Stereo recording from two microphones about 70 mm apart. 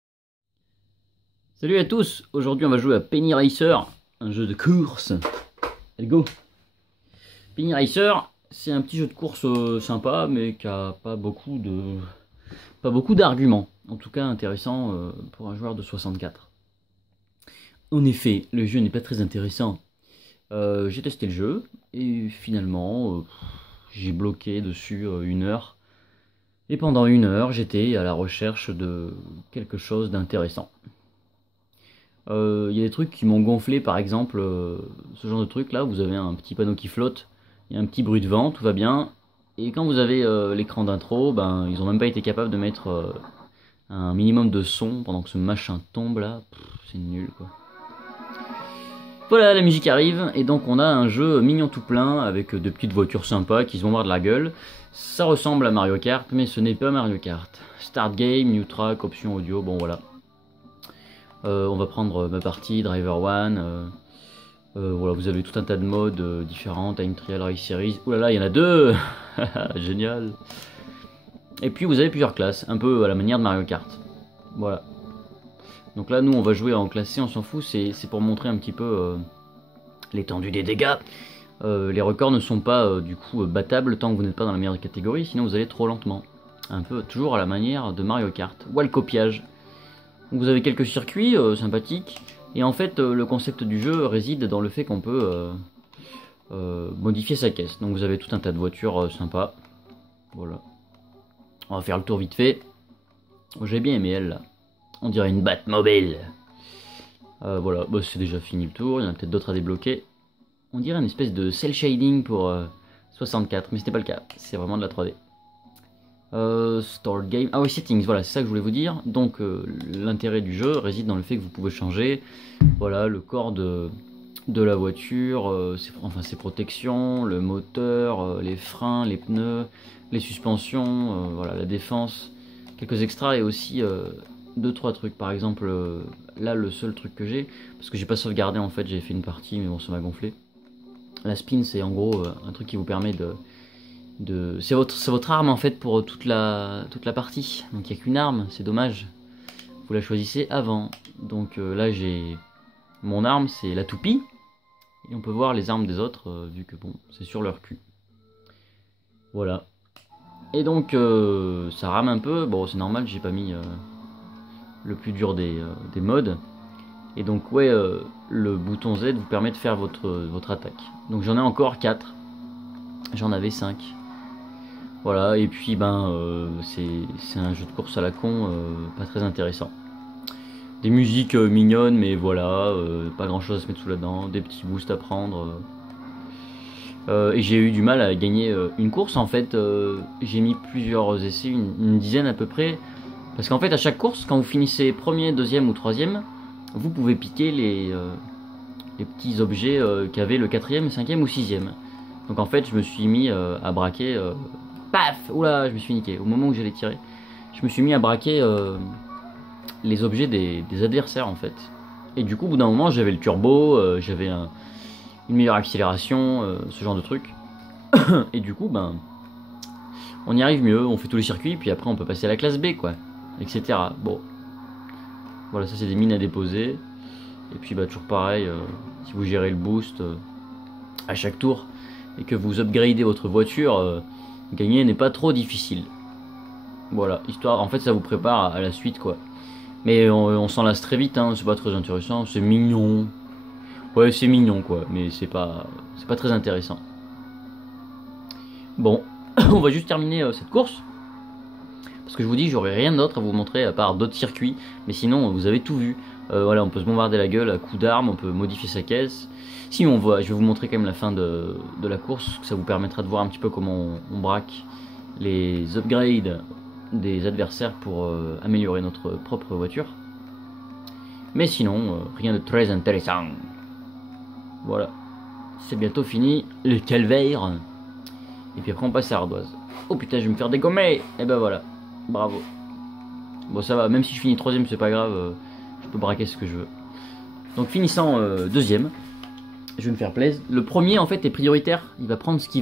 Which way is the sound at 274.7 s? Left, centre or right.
Left.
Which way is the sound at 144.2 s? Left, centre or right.
Centre.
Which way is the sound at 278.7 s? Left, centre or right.
Centre.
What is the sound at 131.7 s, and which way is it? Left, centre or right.
Speech, centre.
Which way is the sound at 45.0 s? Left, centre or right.
Centre.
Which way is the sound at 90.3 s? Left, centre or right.
Centre.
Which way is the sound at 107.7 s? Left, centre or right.
Centre.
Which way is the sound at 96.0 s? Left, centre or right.
Centre.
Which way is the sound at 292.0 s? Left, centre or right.
Left.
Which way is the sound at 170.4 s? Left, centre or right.
Centre.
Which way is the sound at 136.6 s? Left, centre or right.
Left.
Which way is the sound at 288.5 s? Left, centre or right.
Left.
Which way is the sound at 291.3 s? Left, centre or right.
Left.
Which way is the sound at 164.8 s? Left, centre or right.
Centre.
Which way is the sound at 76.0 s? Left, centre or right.
Centre.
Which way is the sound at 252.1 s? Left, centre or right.
Centre.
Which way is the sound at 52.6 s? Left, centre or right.
Centre.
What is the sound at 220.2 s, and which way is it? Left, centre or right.
Speech, centre.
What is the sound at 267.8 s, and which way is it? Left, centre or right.
Speech, centre.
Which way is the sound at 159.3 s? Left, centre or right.
Centre.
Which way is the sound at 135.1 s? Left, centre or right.
Centre.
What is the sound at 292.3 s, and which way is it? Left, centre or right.
Speech, left.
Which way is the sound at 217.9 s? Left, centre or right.
Left.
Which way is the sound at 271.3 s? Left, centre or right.
Centre.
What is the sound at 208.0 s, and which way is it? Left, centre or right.
Speech, left.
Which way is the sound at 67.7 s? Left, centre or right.
Centre.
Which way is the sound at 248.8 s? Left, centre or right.
Centre.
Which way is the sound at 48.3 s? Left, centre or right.
Left.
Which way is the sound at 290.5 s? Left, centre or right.
Centre.